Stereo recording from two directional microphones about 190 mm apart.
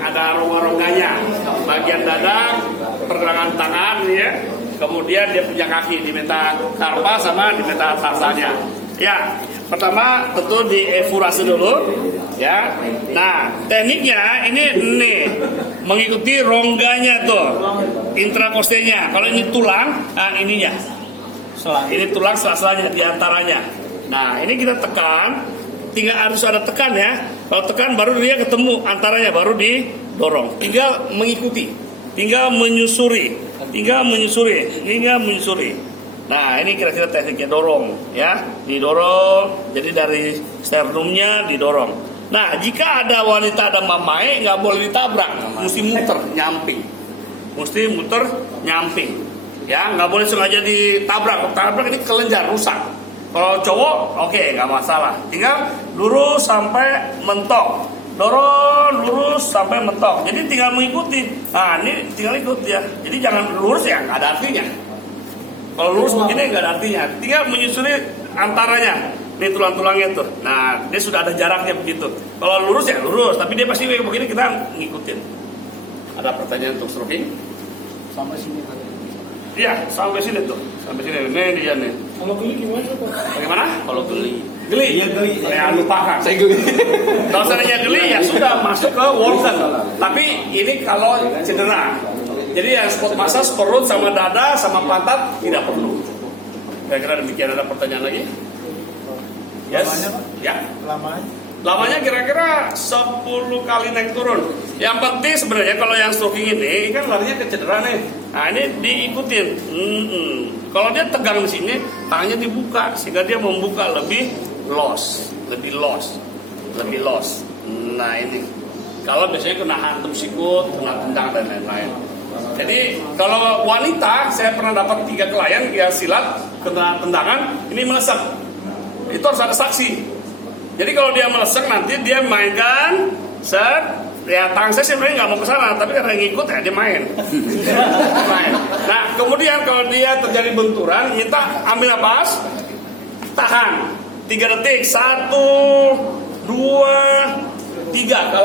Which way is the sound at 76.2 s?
15° right (ahead or behind).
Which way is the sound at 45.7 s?
15° right (ahead or behind).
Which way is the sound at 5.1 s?
10° right (ahead or behind).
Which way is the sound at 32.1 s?
35° right (ahead or behind).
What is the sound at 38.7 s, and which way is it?
A man's voice, 30° right (ahead or behind).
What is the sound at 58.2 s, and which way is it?
A man's voice, 15° right (ahead or behind).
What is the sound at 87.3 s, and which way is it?
A woman's voice, 10° right (ahead or behind).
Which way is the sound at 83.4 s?
15° right (ahead or behind).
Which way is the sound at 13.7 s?
40° right (ahead or behind).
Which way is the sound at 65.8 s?
10° right (ahead or behind).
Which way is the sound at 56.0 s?
15° right (ahead or behind).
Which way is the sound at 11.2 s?
35° right (ahead or behind).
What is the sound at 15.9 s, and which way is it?
A man's voice, 40° right (ahead or behind).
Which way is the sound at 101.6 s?
Centre (ahead or behind).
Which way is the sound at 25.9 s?
45° right (ahead or behind).